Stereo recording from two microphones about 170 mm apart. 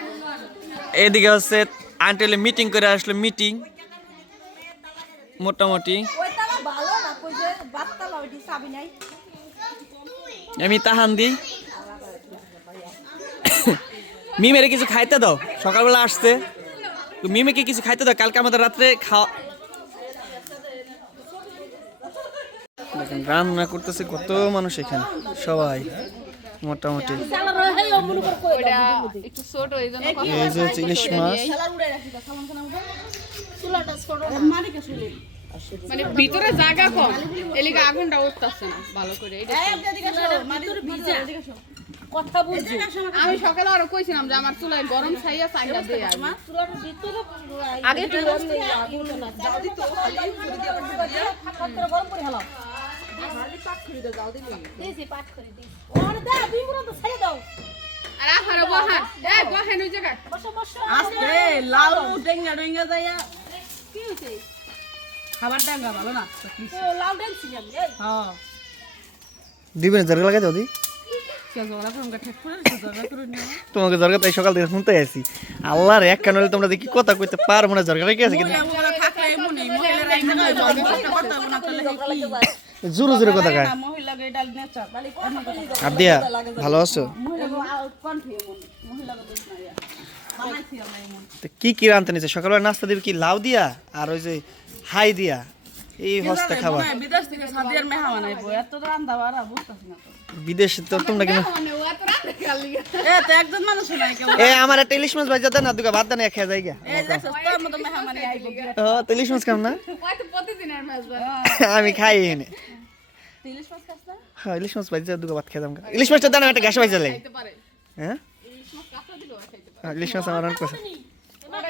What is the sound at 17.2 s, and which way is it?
Speech, 35° left (ahead or behind).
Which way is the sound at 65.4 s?
80° right.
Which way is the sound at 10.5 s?
40° left (ahead or behind).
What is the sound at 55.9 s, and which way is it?
Children playing, 85° right.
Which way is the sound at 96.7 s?
90° right.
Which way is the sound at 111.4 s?
5° right (ahead or behind).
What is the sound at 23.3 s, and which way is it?
A man's voice, centre (ahead or behind).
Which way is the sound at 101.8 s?
50° left (ahead or behind).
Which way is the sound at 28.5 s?
45° left (ahead or behind).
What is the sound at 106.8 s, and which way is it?
A woman's voice, 90° right.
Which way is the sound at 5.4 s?
35° left (ahead or behind).